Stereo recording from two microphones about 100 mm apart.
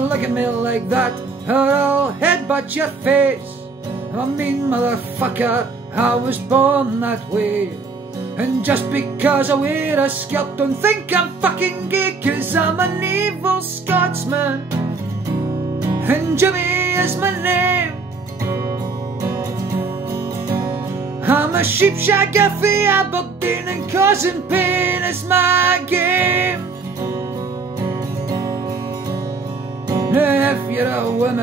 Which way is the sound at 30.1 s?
20° right (ahead or behind).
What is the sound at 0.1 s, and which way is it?
Music, 15° right (ahead or behind).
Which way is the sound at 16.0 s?
25° right (ahead or behind).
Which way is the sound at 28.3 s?
40° right (ahead or behind).